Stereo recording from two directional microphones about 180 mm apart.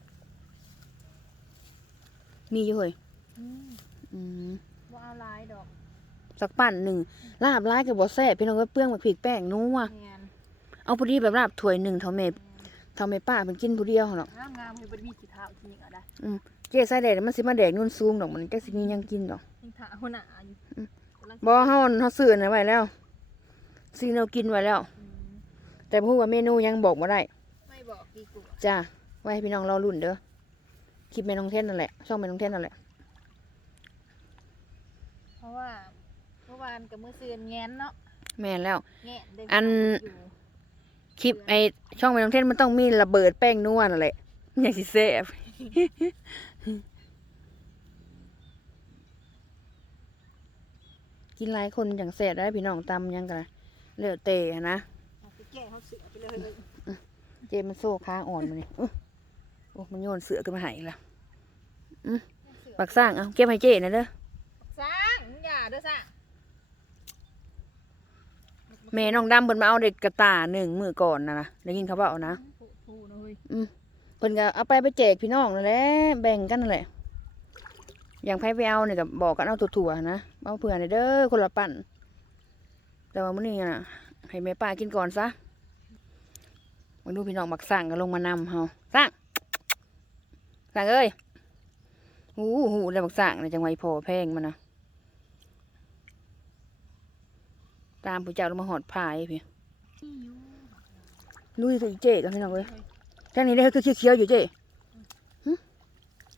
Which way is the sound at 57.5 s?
25° left (ahead or behind).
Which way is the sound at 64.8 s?
65° left (ahead or behind).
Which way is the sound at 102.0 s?
20° left (ahead or behind).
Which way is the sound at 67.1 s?
35° left (ahead or behind).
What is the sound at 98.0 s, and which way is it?
A woman's voice, 5° left (ahead or behind).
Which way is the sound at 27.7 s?
Centre (ahead or behind).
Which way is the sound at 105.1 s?
20° left (ahead or behind).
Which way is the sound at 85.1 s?
5° left (ahead or behind).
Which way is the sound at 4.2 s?
15° left (ahead or behind).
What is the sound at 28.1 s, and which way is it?
A man's voice, 20° left (ahead or behind).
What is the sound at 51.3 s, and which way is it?
A woman's voice, 25° left (ahead or behind).